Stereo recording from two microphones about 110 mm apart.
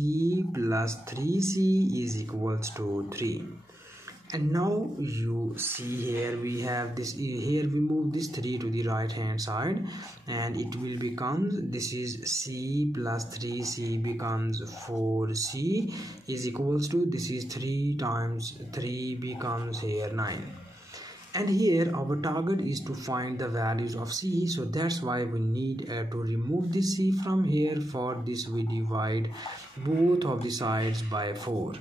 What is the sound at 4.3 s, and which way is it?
Speech, 35° right (ahead or behind).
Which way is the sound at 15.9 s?
30° right (ahead or behind).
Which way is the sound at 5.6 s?
20° right (ahead or behind).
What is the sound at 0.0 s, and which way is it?
Speech, 25° right (ahead or behind).